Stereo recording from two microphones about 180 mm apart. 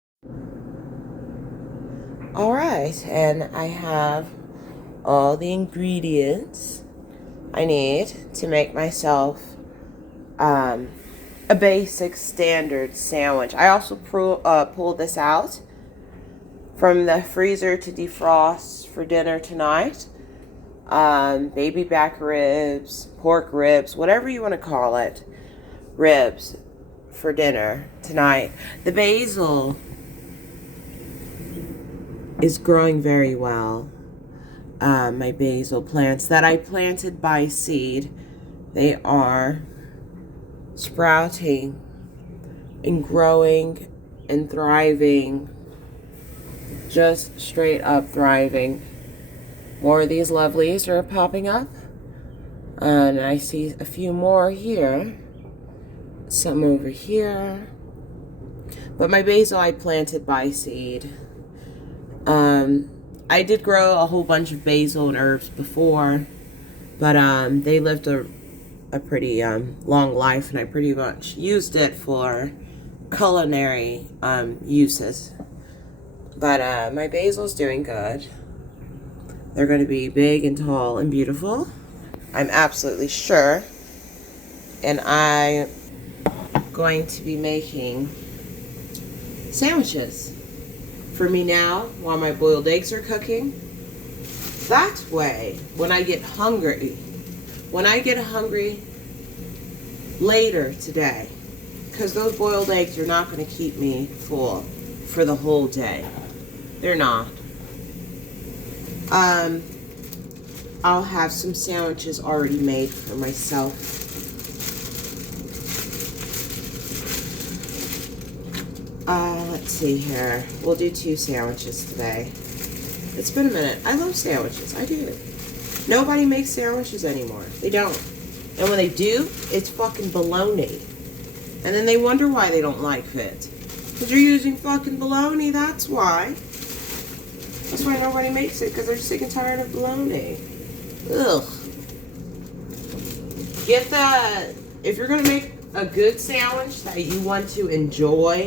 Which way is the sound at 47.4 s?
35° left (ahead or behind).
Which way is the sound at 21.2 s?
10° left (ahead or behind).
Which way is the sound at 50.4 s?
45° left (ahead or behind).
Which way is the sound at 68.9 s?
20° left (ahead or behind).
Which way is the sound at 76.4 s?
15° left (ahead or behind).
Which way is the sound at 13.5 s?
5° left (ahead or behind).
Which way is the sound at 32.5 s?
35° left (ahead or behind).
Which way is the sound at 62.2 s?
40° left (ahead or behind).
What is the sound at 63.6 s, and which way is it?
Speech, 40° left (ahead or behind).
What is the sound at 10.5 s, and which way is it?
Speech, 5° left (ahead or behind).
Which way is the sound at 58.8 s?
35° left (ahead or behind).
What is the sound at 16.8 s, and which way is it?
Speech, 5° left (ahead or behind).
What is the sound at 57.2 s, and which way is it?
Speech, 30° left (ahead or behind).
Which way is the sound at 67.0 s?
30° left (ahead or behind).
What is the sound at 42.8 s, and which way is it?
Speech, 30° left (ahead or behind).